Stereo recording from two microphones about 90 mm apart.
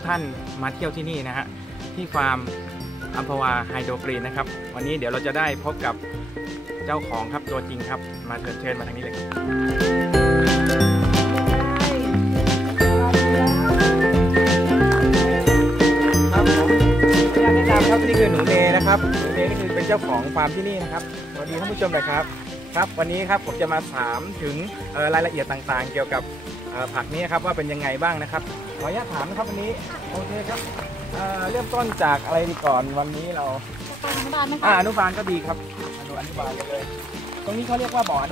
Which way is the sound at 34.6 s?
20° right (ahead or behind).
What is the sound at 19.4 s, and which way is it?
Speech, 5° right (ahead or behind).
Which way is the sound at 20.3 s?
30° right (ahead or behind).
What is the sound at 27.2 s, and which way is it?
Speech, 15° right (ahead or behind).